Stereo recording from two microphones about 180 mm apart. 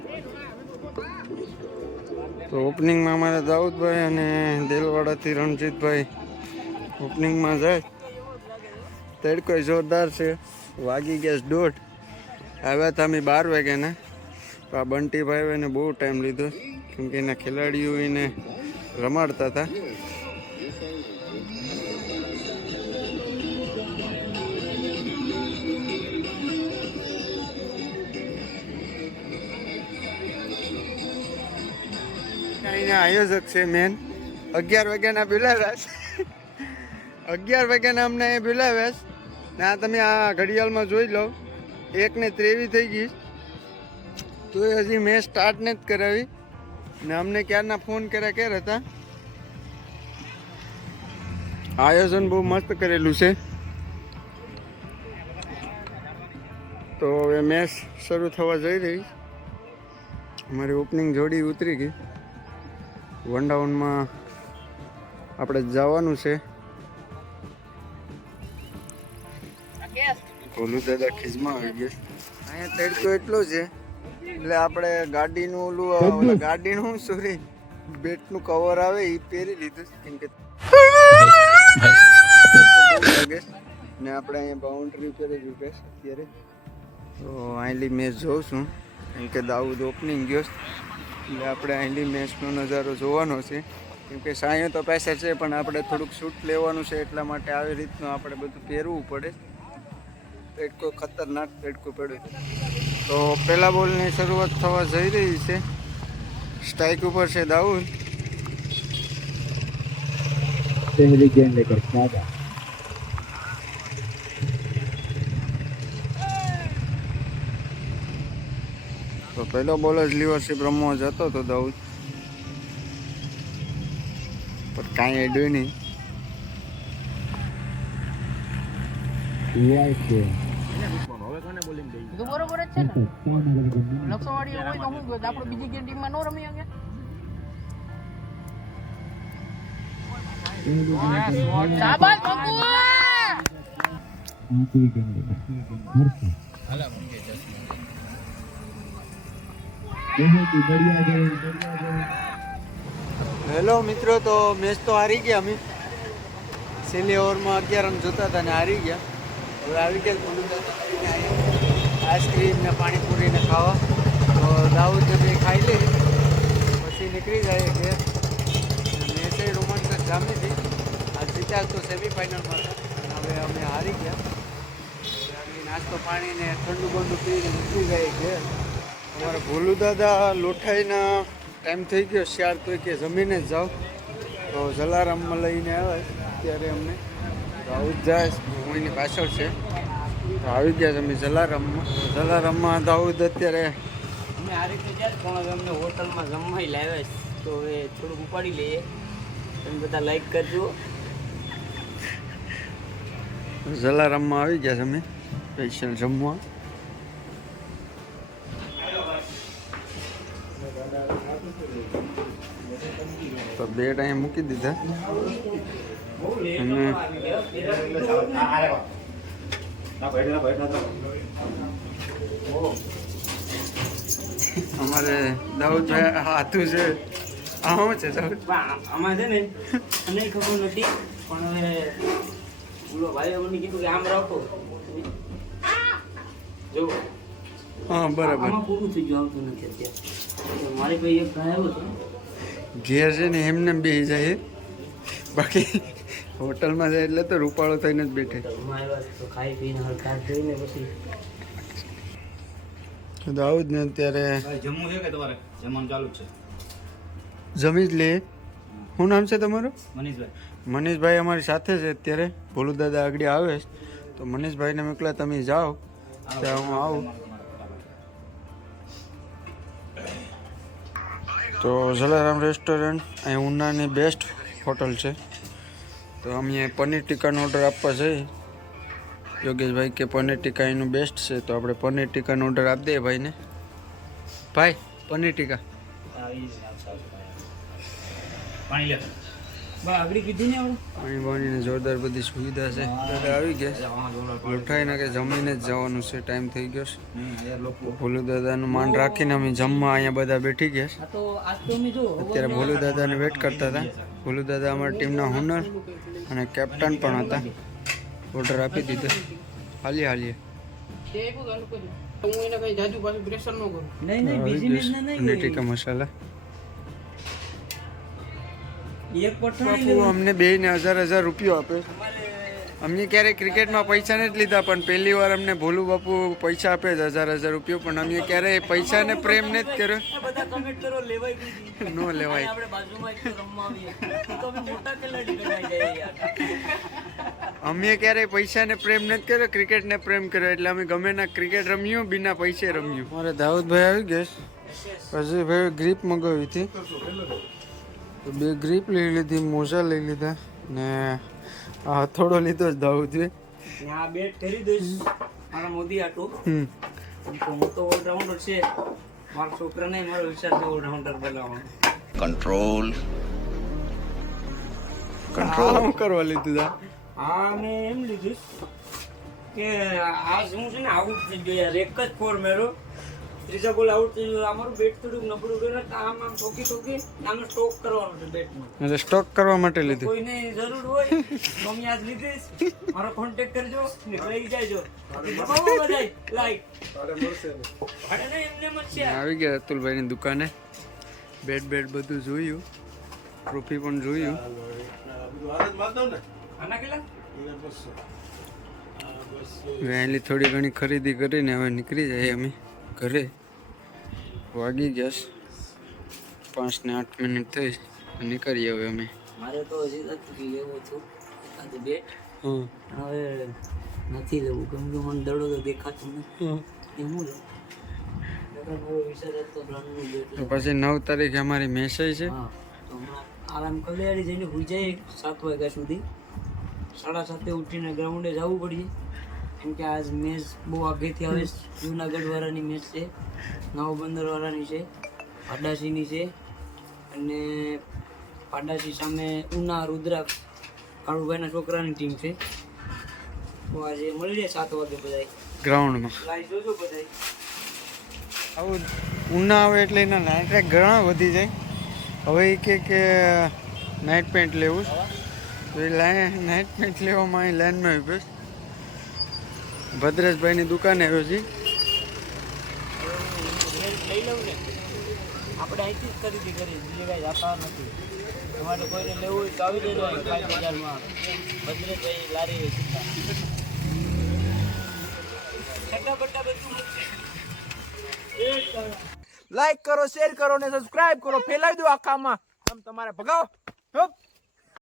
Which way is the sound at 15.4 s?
55° left (ahead or behind).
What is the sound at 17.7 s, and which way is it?
Speech, 35° left (ahead or behind).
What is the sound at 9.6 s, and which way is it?
Speech, centre (ahead or behind).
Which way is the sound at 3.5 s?
35° left (ahead or behind).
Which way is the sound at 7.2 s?
30° left (ahead or behind).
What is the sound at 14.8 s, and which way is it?
Speech, 70° left (ahead or behind).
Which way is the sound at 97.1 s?
10° left (ahead or behind).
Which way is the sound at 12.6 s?
Centre (ahead or behind).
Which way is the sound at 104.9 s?
10° right (ahead or behind).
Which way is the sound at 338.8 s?
45° left (ahead or behind).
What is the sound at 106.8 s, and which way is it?
Speech, 40° left (ahead or behind).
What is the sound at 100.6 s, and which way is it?
Speech, centre (ahead or behind).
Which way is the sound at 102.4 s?
50° right (ahead or behind).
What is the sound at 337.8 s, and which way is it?
A man's voice, centre (ahead or behind).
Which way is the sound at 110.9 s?
35° left (ahead or behind).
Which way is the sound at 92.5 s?
Centre (ahead or behind).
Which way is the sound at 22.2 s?
35° left (ahead or behind).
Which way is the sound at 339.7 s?
5° right (ahead or behind).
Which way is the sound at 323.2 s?
Centre (ahead or behind).